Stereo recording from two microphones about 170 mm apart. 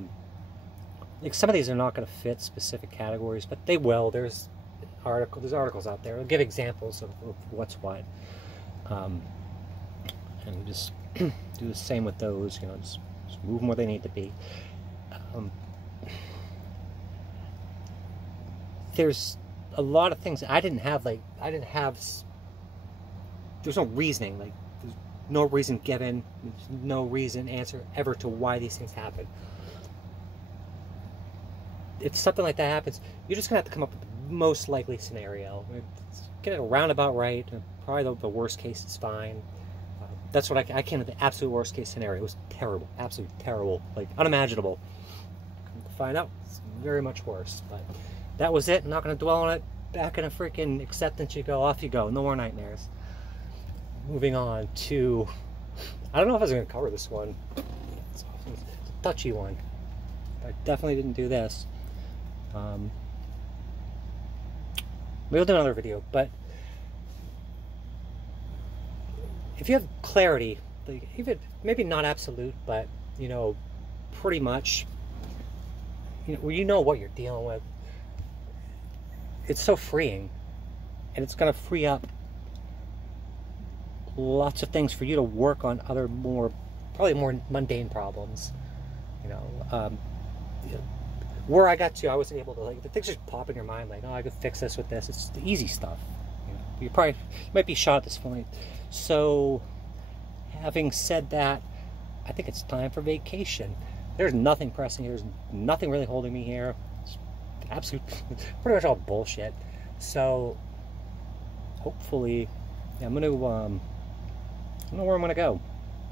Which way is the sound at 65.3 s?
5° right (ahead or behind).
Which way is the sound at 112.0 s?
10° right (ahead or behind).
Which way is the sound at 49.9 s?
20° right (ahead or behind).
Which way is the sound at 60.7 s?
20° right (ahead or behind).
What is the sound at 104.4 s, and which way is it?
Speech, 10° right (ahead or behind).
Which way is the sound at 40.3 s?
20° right (ahead or behind).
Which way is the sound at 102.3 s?
5° right (ahead or behind).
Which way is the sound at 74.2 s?
15° right (ahead or behind).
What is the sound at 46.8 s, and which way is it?
Speech, 15° right (ahead or behind).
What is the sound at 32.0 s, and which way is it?
Speech, 10° right (ahead or behind).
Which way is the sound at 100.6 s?
5° right (ahead or behind).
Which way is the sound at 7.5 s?
15° right (ahead or behind).